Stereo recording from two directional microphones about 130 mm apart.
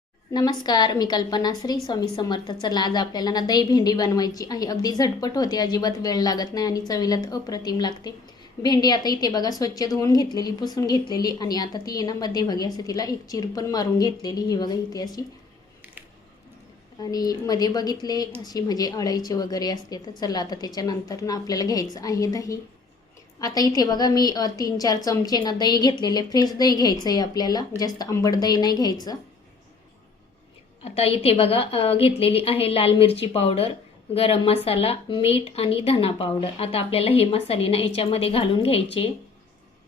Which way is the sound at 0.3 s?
30° left (ahead or behind).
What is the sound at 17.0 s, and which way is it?
A woman's voice, 30° left (ahead or behind).